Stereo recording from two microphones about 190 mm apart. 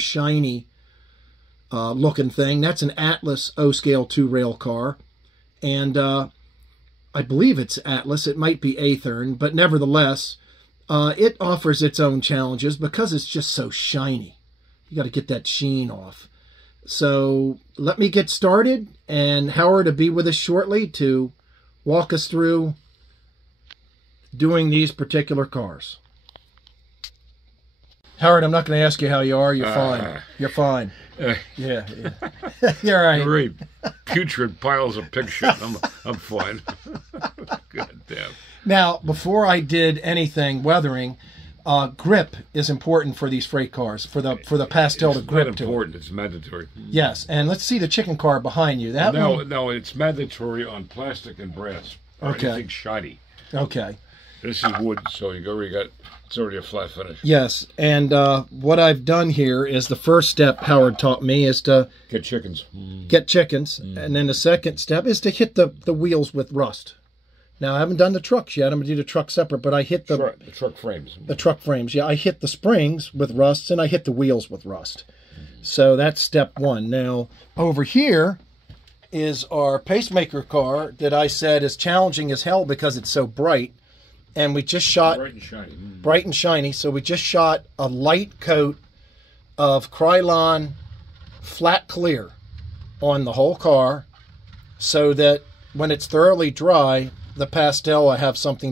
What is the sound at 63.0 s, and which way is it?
Speech, 90° left.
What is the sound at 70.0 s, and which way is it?
Speech, 15° right (ahead or behind).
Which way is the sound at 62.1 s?
15° right (ahead or behind).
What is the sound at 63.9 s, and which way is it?
Speech, 10° left (ahead or behind).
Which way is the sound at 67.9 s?
10° left (ahead or behind).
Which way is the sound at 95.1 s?
10° right (ahead or behind).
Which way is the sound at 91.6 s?
10° right (ahead or behind).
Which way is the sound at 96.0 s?
15° left (ahead or behind).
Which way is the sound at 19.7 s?
25° right (ahead or behind).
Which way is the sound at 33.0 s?
Centre (ahead or behind).